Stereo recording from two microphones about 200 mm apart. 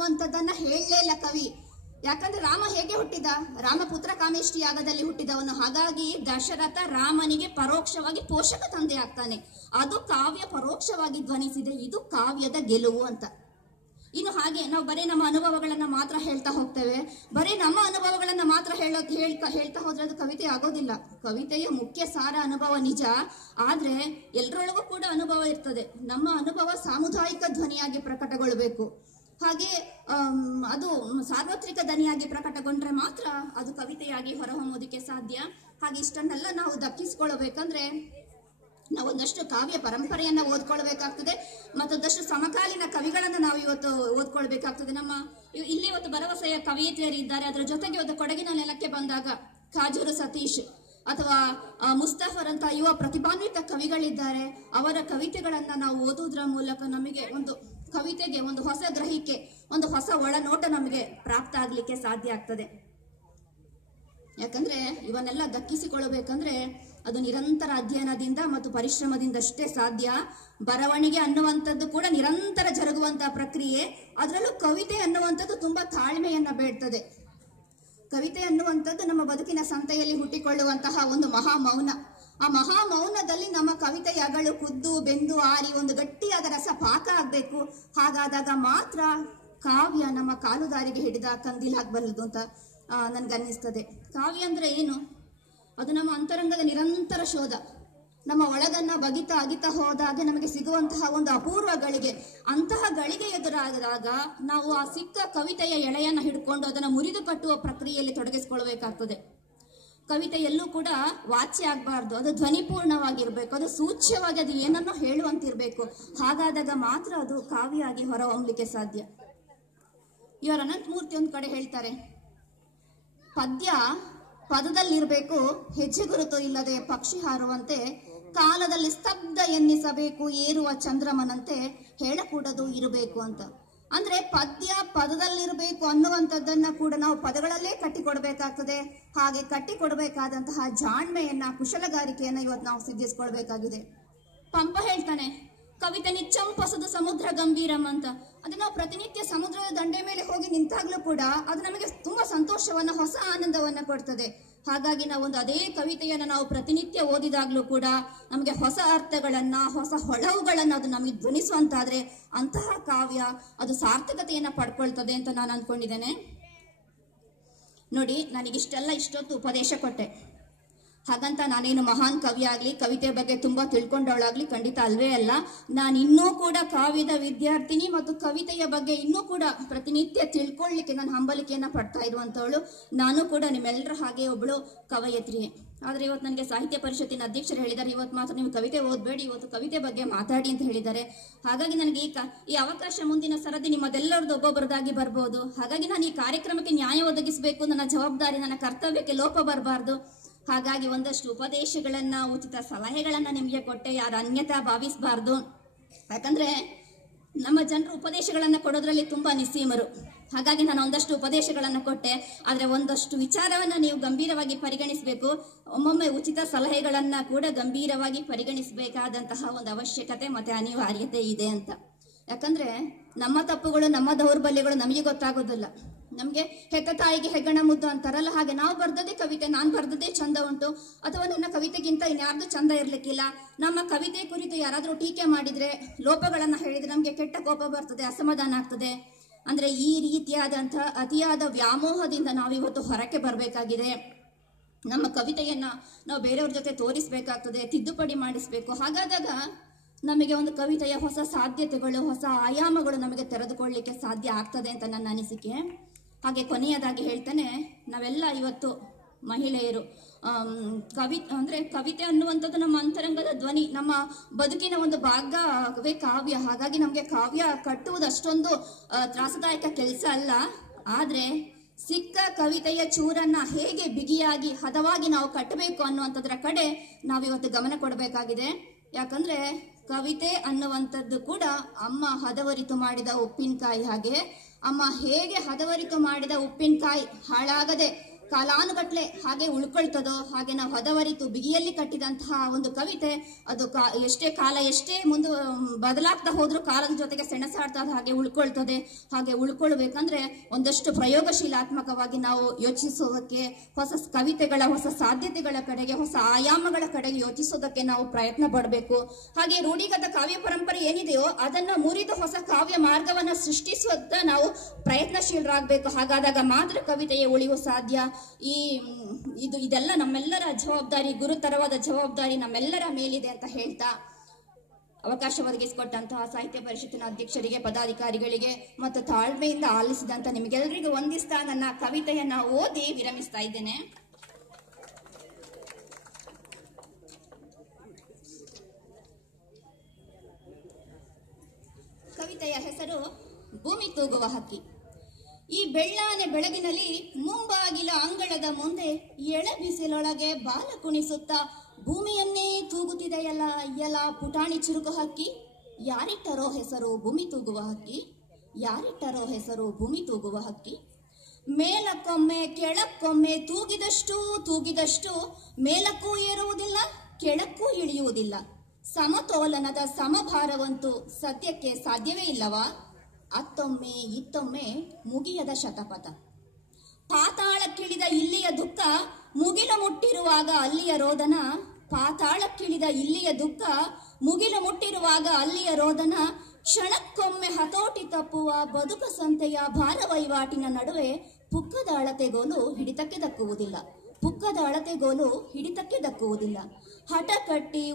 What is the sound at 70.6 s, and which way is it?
A woman's voice, 65° left (ahead or behind).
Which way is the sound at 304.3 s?
65° left (ahead or behind).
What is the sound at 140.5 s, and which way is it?
A woman's voice, 75° left (ahead or behind).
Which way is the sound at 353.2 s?
55° left (ahead or behind).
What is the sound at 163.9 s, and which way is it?
A woman's voice, 70° left (ahead or behind).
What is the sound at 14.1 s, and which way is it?
A woman's voice, 65° left (ahead or behind).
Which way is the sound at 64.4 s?
70° left (ahead or behind).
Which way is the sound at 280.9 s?
65° left (ahead or behind).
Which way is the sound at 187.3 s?
70° left (ahead or behind).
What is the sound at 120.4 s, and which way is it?
A woman's voice, 70° left (ahead or behind).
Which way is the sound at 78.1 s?
70° left (ahead or behind).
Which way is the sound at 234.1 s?
70° left (ahead or behind).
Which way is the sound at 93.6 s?
65° left (ahead or behind).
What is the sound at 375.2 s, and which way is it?
A woman's voice, 65° left (ahead or behind).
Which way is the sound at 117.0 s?
70° left (ahead or behind).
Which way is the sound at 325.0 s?
60° left (ahead or behind).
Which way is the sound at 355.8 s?
60° left (ahead or behind).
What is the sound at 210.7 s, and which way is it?
A woman's voice, 65° left (ahead or behind).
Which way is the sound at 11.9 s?
65° left (ahead or behind).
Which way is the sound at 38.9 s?
70° left (ahead or behind).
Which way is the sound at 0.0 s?
70° left (ahead or behind).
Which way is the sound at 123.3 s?
70° left (ahead or behind).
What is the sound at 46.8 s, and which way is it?
A woman's voice, 65° left (ahead or behind).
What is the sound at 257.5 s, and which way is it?
A woman's voice, 65° left (ahead or behind).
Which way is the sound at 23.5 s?
65° left (ahead or behind).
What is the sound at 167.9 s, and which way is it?
A woman's voice, 65° left (ahead or behind).